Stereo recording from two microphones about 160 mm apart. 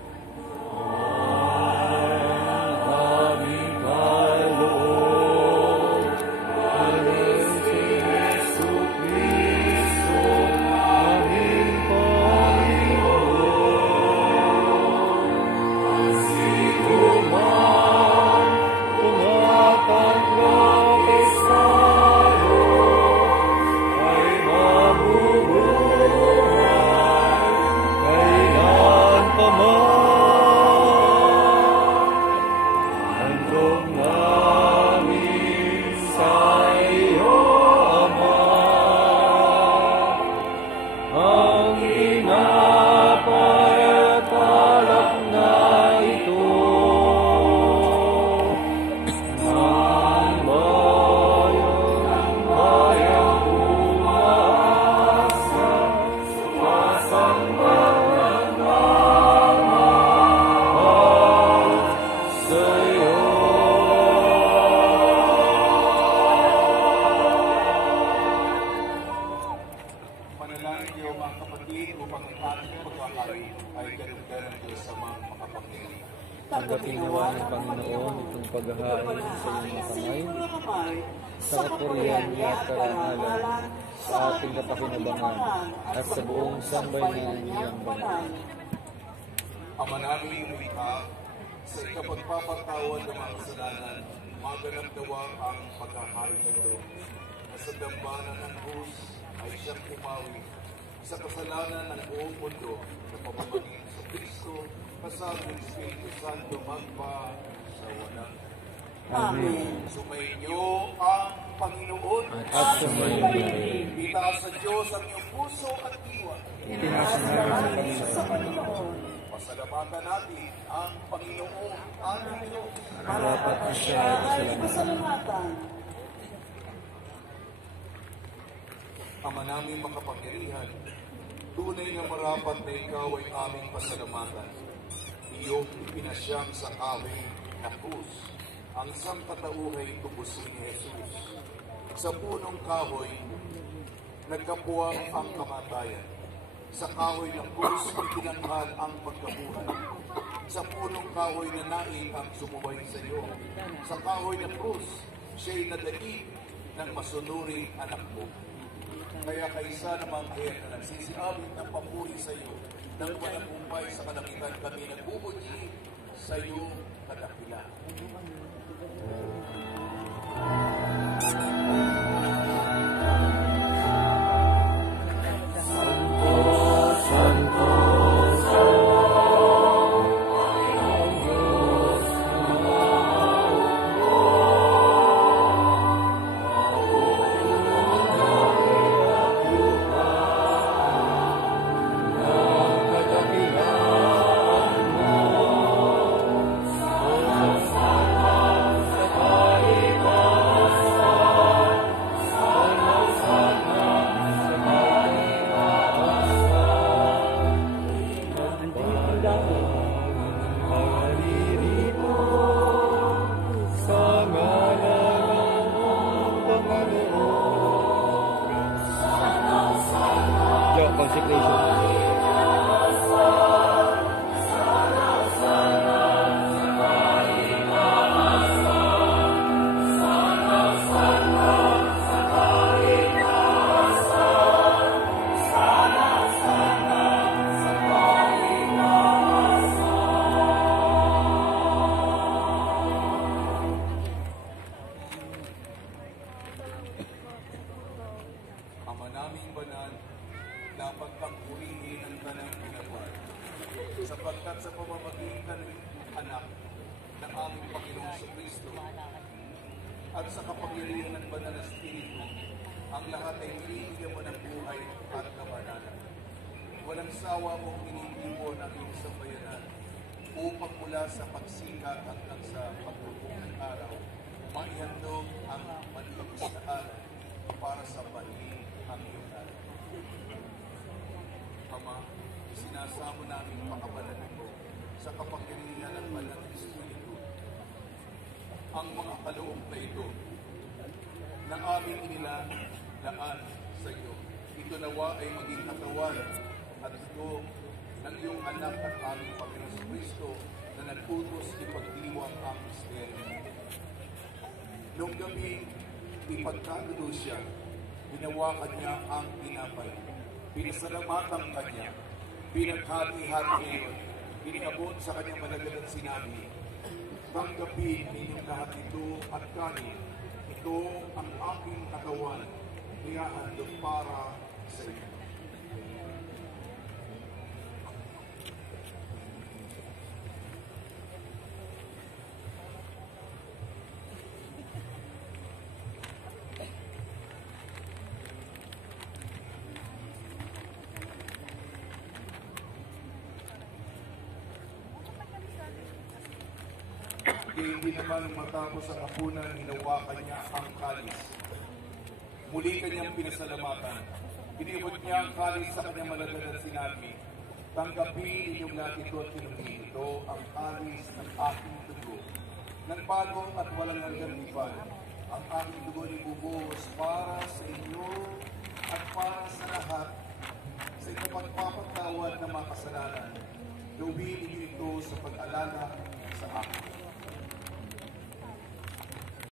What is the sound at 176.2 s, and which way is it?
Music, 35° left (ahead or behind).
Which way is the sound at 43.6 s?
40° right (ahead or behind).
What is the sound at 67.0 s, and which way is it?
Music, centre (ahead or behind).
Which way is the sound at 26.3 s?
10° right (ahead or behind).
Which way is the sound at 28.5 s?
10° right (ahead or behind).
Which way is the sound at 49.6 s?
15° right (ahead or behind).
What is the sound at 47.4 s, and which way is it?
Music, 10° right (ahead or behind).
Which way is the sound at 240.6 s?
10° right (ahead or behind).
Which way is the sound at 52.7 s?
15° right (ahead or behind).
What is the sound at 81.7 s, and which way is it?
Speech, 15° right (ahead or behind).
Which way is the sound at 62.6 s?
Centre (ahead or behind).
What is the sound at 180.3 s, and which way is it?
Music, 30° left (ahead or behind).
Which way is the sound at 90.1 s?
20° right (ahead or behind).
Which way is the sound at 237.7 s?
Centre (ahead or behind).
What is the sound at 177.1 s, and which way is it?
Music, 20° right (ahead or behind).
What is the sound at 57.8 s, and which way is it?
Choir, 20° right (ahead or behind).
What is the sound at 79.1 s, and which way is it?
Speech, 15° right (ahead or behind).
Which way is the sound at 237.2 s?
10° right (ahead or behind).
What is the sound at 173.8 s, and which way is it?
Music, 20° right (ahead or behind).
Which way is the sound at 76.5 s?
20° right (ahead or behind).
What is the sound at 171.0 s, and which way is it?
Music, 20° left (ahead or behind).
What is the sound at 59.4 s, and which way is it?
Music, 20° right (ahead or behind).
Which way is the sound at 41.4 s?
10° right (ahead or behind).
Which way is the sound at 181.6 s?
30° left (ahead or behind).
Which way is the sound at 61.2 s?
15° right (ahead or behind).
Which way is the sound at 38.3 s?
10° right (ahead or behind).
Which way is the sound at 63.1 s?
20° right (ahead or behind).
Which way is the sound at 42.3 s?
10° right (ahead or behind).